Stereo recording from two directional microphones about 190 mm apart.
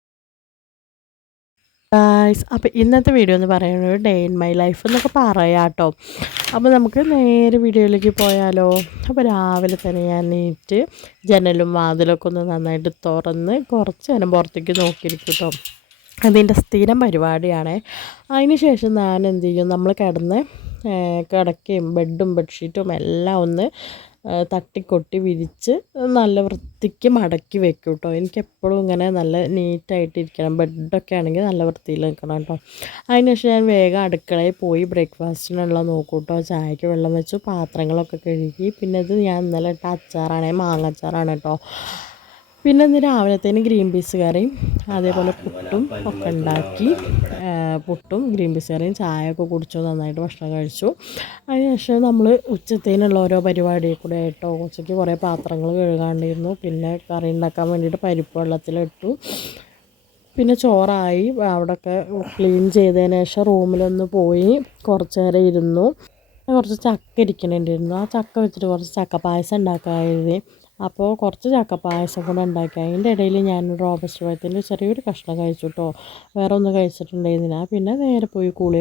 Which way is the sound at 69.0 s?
35° left (ahead or behind).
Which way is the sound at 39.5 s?
40° left (ahead or behind).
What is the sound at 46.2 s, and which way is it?
Speech, 40° left (ahead or behind).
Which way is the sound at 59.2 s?
25° left (ahead or behind).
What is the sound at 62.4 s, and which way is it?
Speech, 30° left (ahead or behind).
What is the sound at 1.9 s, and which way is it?
Speech, 55° left (ahead or behind).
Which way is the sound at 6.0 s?
30° left (ahead or behind).